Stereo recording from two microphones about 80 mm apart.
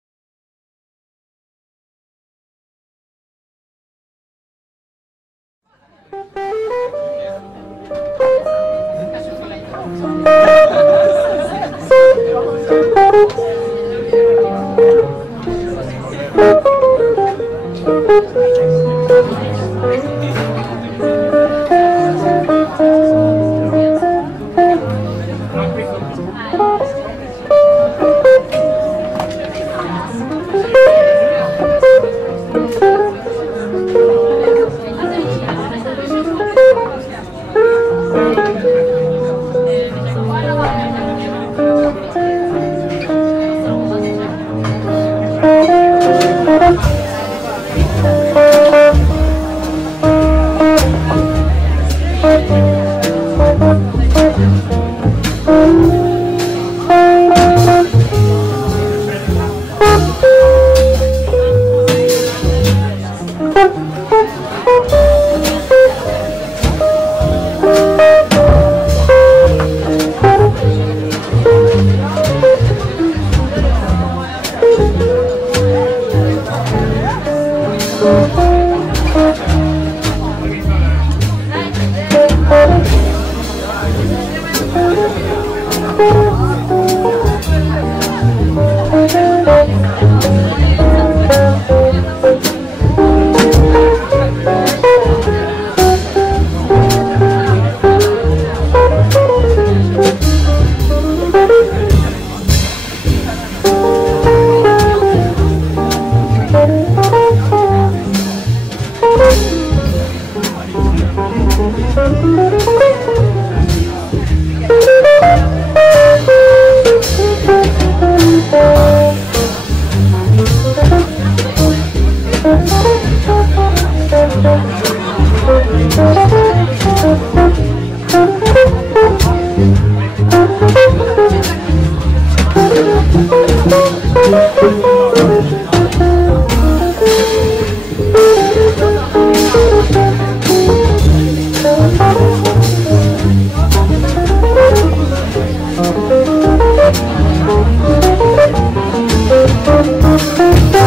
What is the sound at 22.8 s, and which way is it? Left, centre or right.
Music, centre.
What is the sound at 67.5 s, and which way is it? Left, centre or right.
Music, centre.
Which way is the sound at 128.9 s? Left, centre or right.
Left.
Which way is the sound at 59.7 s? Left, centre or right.
Centre.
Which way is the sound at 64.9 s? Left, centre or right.
Centre.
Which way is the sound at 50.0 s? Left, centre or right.
Centre.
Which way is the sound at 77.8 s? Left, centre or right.
Centre.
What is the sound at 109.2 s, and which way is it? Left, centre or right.
Music, centre.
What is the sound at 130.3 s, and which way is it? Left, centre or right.
Music, centre.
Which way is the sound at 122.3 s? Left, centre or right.
Centre.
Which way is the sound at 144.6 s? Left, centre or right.
Centre.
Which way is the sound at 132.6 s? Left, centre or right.
Centre.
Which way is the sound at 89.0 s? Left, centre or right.
Centre.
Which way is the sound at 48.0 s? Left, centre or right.
Centre.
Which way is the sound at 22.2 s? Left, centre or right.
Centre.